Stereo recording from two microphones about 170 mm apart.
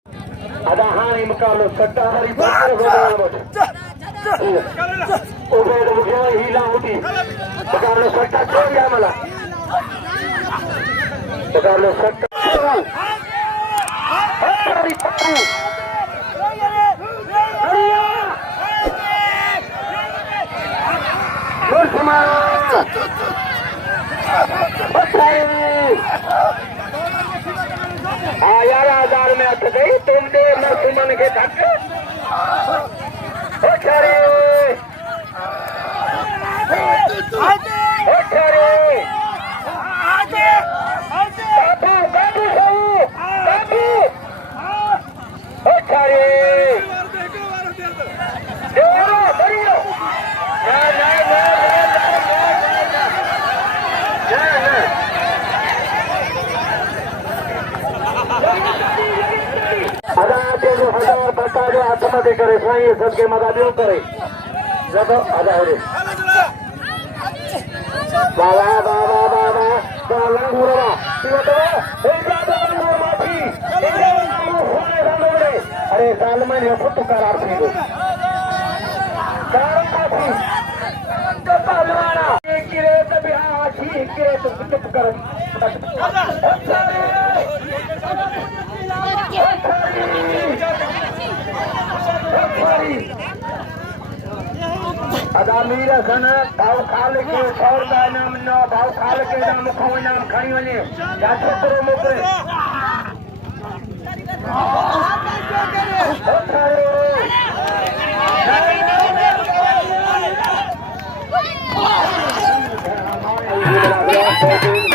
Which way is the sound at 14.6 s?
15° left (ahead or behind).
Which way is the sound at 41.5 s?
55° left (ahead or behind).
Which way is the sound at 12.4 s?
20° left (ahead or behind).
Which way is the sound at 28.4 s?
50° left (ahead or behind).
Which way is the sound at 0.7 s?
40° right (ahead or behind).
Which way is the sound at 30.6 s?
50° left (ahead or behind).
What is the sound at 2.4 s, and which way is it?
Speech, 15° left (ahead or behind).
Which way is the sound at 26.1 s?
10° left (ahead or behind).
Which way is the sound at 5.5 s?
35° right (ahead or behind).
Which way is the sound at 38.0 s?
55° left (ahead or behind).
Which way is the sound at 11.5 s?
65° right (ahead or behind).